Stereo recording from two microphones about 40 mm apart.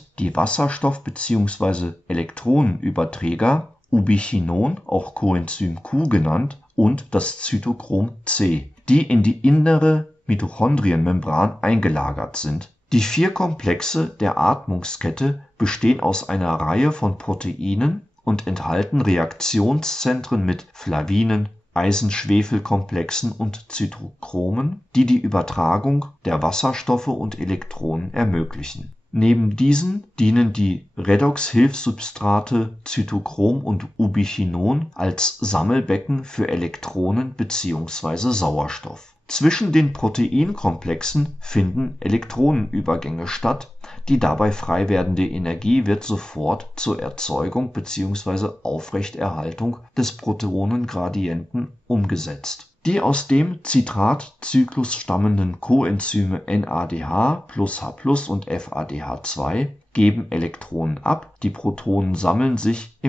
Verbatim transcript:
die Wasserstoff- bzw. Elektronenüberträger Ubiquinon, auch Coenzym Q genannt, und das Zytochrom c, die in die innere Mitochondrienmembran eingelagert sind. Die vier Komplexe der Atmungskette bestehen aus einer Reihe von Proteinen und enthalten Reaktionszentren mit Flavinen, Eisen-Schwefel-Komplexen und Zytochromen, die die Übertragung der Wasserstoffe und Elektronen ermöglichen. Neben diesen dienen die Redox-Hilfssubstrate Zytochrom und Ubiquinon als Sammelbecken für Elektronen bzw. Sauerstoff. Zwischen den Proteinkomplexen finden Elektronenübergänge statt, die dabei frei werdende Energie wird sofort zur Erzeugung bzw. Aufrechterhaltung des Protonengradienten umgesetzt. Die aus dem Citrat-Zyklus stammenden Coenzyme N A D H plus H plus und F A D H zwei geben Elektronen ab, die Protonen sammeln sich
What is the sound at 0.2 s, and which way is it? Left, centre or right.
Speech, left.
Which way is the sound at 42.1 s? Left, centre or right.
Centre.